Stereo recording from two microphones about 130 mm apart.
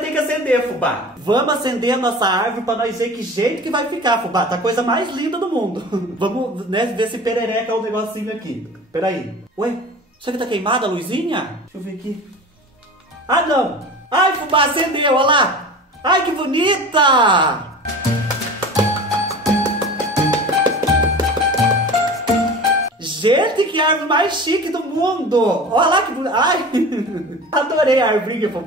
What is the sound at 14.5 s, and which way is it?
Speech, 40° right (ahead or behind).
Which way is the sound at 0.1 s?
10° left (ahead or behind).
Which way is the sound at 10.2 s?
40° right (ahead or behind).